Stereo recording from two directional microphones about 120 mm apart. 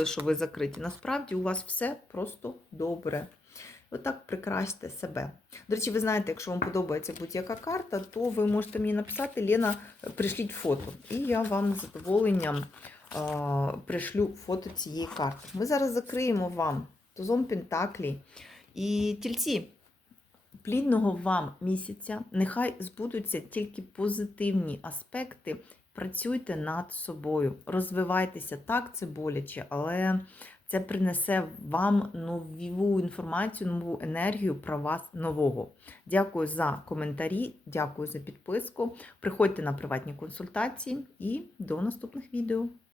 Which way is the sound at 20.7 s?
15° left (ahead or behind).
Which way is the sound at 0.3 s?
5° left (ahead or behind).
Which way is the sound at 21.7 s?
10° left (ahead or behind).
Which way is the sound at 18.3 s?
Centre (ahead or behind).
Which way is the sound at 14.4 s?
35° left (ahead or behind).